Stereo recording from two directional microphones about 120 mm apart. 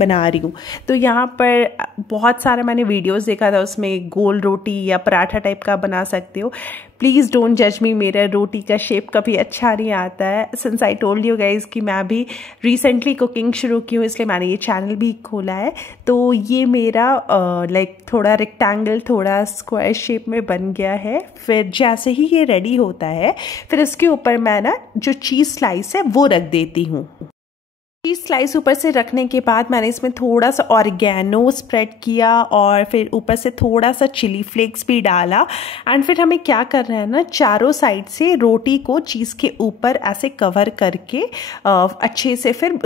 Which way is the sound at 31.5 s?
35° left (ahead or behind).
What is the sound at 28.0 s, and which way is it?
Speech, 30° left (ahead or behind).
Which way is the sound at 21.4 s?
40° left (ahead or behind).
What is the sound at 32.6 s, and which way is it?
A woman's voice, 55° left (ahead or behind).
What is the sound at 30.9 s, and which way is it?
A woman's voice, 45° left (ahead or behind).